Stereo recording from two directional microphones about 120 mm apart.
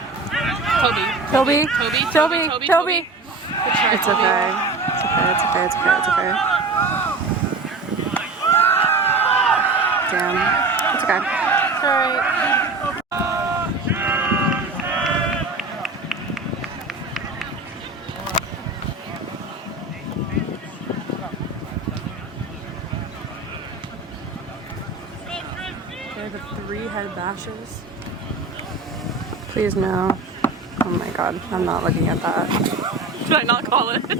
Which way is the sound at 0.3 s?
Centre (ahead or behind).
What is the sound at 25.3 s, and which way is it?
Vehicle, 5° left (ahead or behind).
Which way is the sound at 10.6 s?
20° left (ahead or behind).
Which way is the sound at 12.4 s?
15° left (ahead or behind).